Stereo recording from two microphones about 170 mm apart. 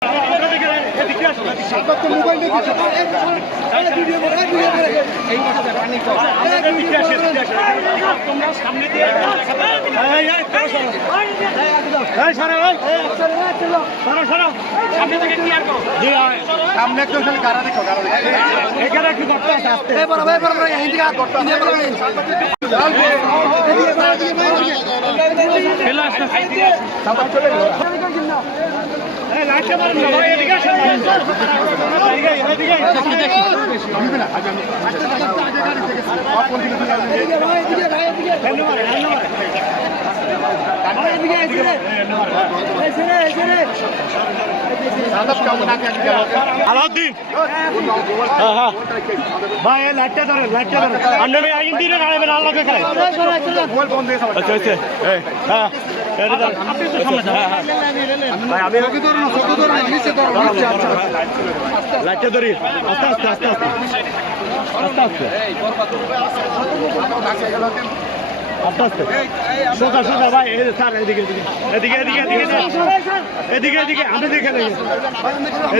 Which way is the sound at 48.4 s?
45° right (ahead or behind).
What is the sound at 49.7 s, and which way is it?
A man's voice, 60° right (ahead or behind).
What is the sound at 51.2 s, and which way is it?
A man's voice, 35° right (ahead or behind).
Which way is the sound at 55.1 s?
25° right (ahead or behind).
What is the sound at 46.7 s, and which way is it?
A man's voice, 55° right (ahead or behind).